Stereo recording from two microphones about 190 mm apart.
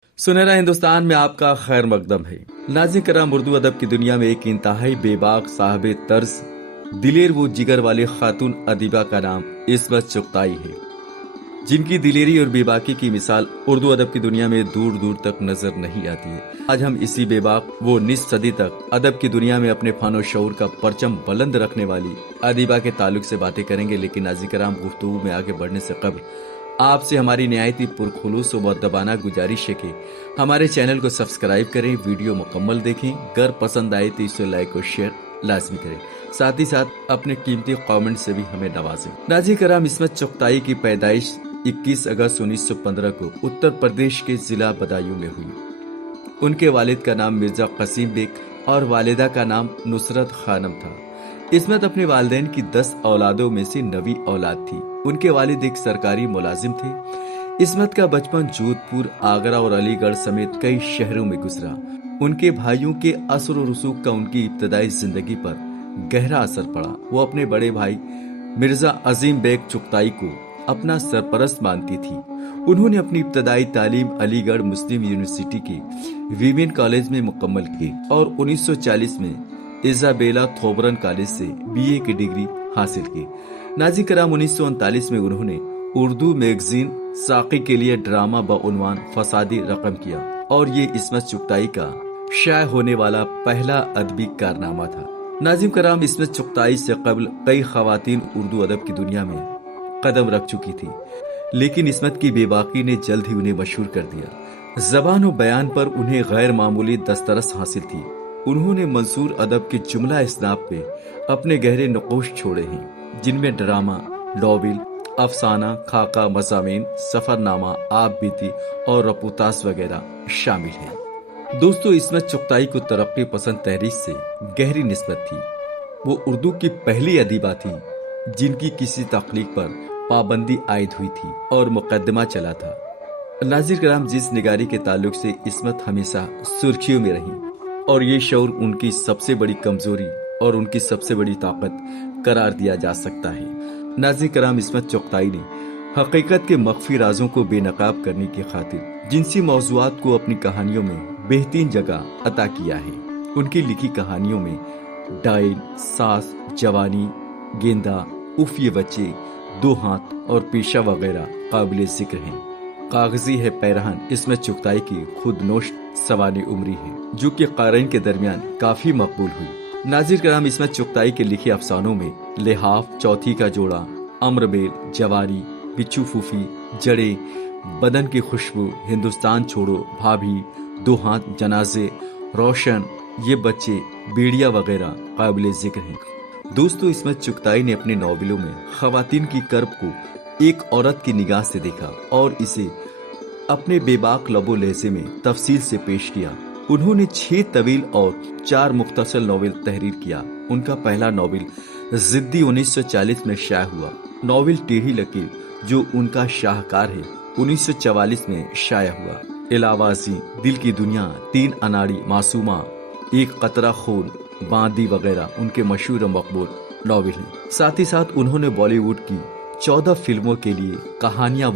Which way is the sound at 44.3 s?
60° right (ahead or behind).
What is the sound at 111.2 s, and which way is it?
Speech, 60° right (ahead or behind).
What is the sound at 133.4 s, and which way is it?
Speech, 60° right (ahead or behind).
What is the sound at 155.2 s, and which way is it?
Music, 60° right (ahead or behind).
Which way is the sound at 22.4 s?
55° right (ahead or behind).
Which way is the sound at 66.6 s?
60° right (ahead or behind).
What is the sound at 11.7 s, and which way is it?
Speech, 60° right (ahead or behind).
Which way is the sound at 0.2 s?
55° right (ahead or behind).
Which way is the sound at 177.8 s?
60° right (ahead or behind).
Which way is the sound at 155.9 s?
60° right (ahead or behind).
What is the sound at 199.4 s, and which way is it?
Speech, 60° right (ahead or behind).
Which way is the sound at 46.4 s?
60° right (ahead or behind).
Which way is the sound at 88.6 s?
60° right (ahead or behind).